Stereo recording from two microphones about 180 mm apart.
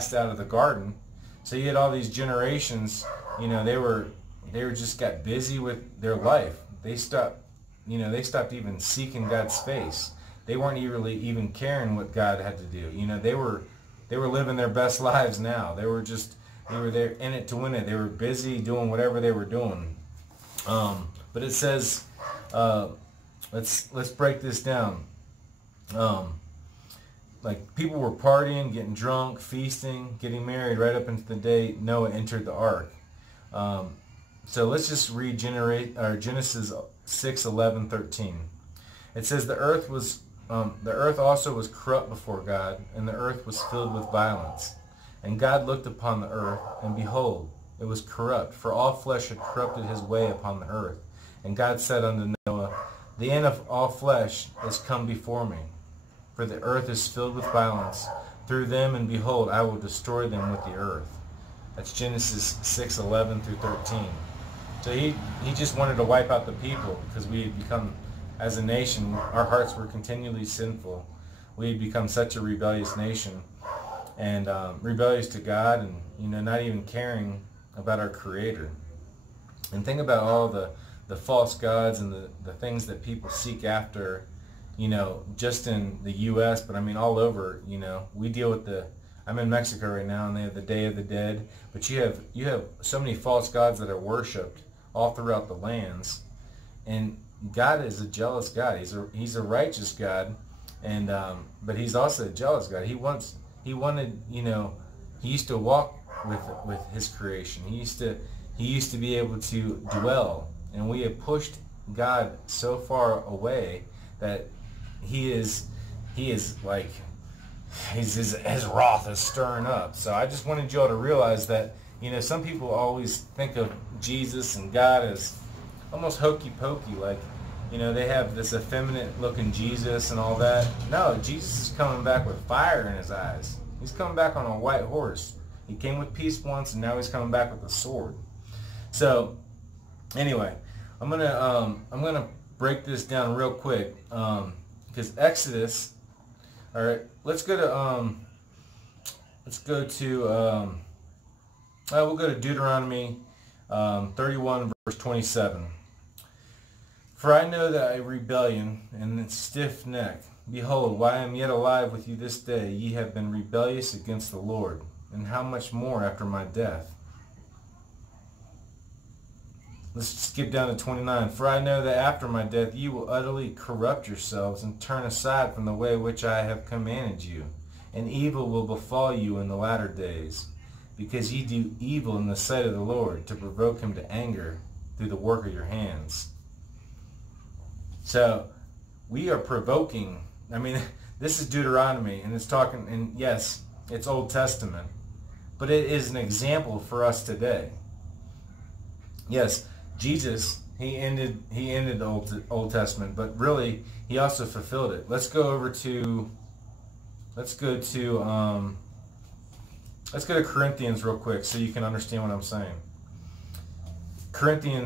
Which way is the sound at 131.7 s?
10° right (ahead or behind).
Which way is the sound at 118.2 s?
Centre (ahead or behind).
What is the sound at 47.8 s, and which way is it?
Speech, 5° right (ahead or behind).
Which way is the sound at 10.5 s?
5° right (ahead or behind).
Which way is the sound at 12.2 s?
Centre (ahead or behind).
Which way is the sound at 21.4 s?
Centre (ahead or behind).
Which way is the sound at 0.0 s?
Centre (ahead or behind).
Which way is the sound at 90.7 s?
5° right (ahead or behind).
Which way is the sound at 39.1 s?
Centre (ahead or behind).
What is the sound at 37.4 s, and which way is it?
Speech, 5° right (ahead or behind).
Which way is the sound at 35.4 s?
5° right (ahead or behind).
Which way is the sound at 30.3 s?
15° right (ahead or behind).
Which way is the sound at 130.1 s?
5° right (ahead or behind).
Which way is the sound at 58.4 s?
5° right (ahead or behind).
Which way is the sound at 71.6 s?
5° right (ahead or behind).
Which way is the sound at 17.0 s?
5° right (ahead or behind).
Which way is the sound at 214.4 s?
Centre (ahead or behind).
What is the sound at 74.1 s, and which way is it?
Speech, 5° right (ahead or behind).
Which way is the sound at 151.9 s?
5° right (ahead or behind).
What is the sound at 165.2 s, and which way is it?
Speech, 5° right (ahead or behind).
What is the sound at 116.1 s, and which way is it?
Speech, 5° right (ahead or behind).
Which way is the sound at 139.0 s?
Centre (ahead or behind).